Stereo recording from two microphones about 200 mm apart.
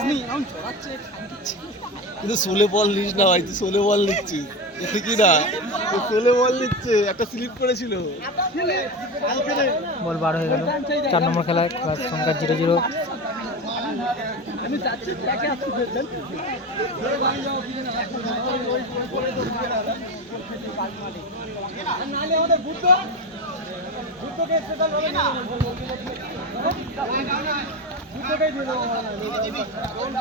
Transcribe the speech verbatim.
কিন্তু সোলে বল নিস না ভাই, তুই সোলে বল নিচ্ছিস কি না? সোলে বল নিচ্ছে, একটা স্লিপ করেছিল। বল বার হয়ে গেল। চার নম্বর খেলায় খেলার সংখ্যা জিরো জিরো।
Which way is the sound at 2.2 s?
40° left (ahead or behind).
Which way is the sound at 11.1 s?
30° left (ahead or behind).